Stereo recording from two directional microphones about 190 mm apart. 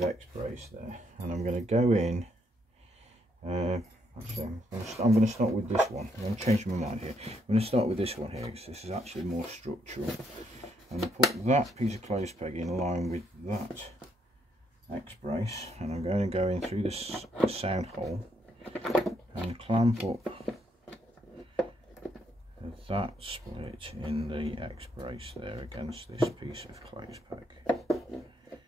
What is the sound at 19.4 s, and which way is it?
Speech, 30° right (ahead or behind).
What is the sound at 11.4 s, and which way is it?
Speech, 35° right (ahead or behind).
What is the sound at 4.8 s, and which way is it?
Speech, 35° right (ahead or behind).